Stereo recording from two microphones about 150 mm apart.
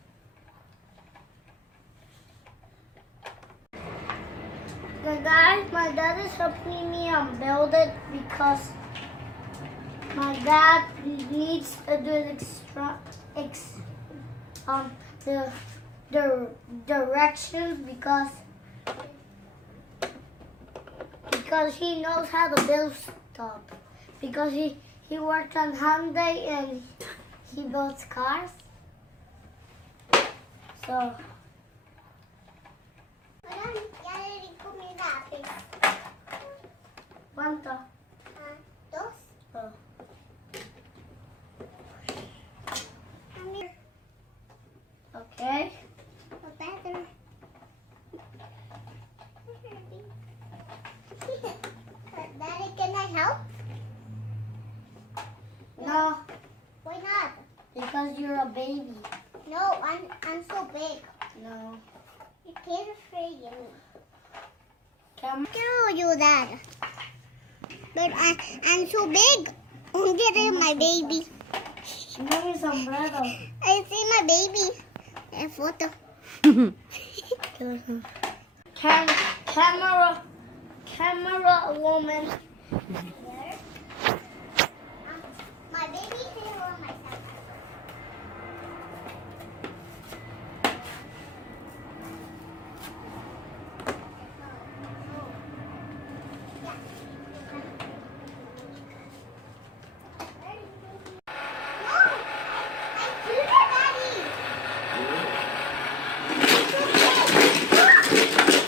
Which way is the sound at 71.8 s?
40° left (ahead or behind).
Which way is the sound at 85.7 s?
45° left (ahead or behind).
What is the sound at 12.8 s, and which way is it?
A child's voice, 10° left (ahead or behind).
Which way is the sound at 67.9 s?
60° left (ahead or behind).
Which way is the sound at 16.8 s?
20° left (ahead or behind).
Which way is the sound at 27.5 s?
20° left (ahead or behind).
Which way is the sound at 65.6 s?
90° left.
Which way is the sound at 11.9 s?
20° left (ahead or behind).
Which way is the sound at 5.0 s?
10° left (ahead or behind).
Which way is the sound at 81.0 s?
50° left (ahead or behind).